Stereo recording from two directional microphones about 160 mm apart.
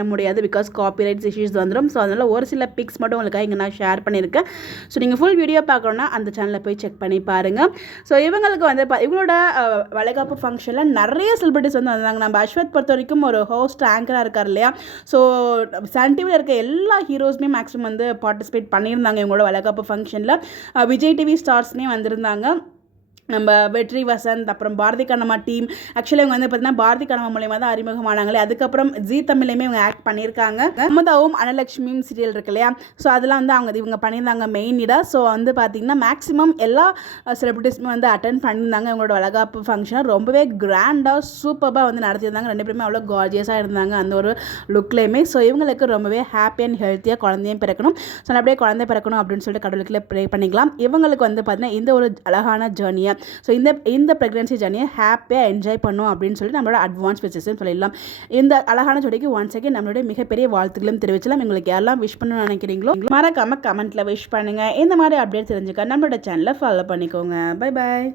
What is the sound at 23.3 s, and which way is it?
A woman's voice, 45° right (ahead or behind).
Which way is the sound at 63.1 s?
40° right (ahead or behind).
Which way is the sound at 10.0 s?
45° right (ahead or behind).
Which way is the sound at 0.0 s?
20° right (ahead or behind).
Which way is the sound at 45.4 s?
50° right (ahead or behind).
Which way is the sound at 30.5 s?
35° right (ahead or behind).